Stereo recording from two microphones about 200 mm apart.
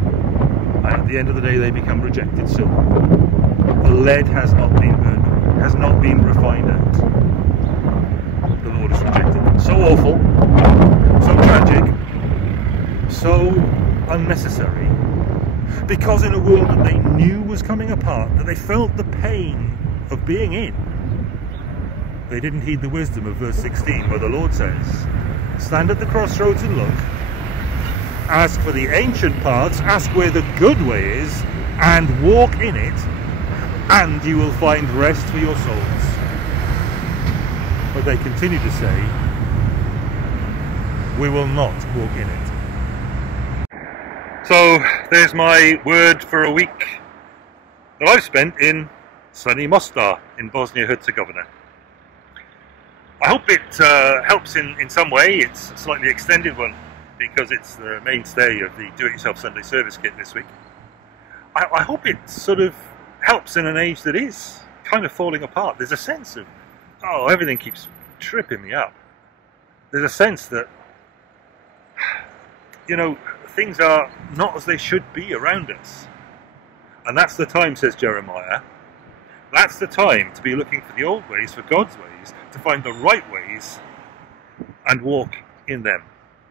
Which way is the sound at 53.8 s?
10° right (ahead or behind).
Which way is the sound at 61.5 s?
10° right (ahead or behind).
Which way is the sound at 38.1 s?
15° right (ahead or behind).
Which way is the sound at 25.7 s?
20° right (ahead or behind).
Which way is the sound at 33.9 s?
15° right (ahead or behind).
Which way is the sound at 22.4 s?
15° right (ahead or behind).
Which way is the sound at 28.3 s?
15° right (ahead or behind).